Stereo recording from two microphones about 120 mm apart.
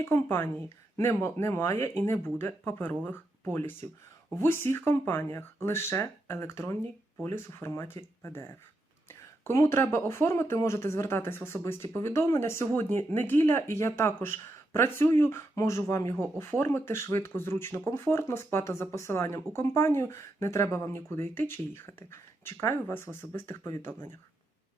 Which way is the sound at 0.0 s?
20° left (ahead or behind).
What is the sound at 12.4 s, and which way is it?
Speech, 20° left (ahead or behind).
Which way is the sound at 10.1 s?
20° left (ahead or behind).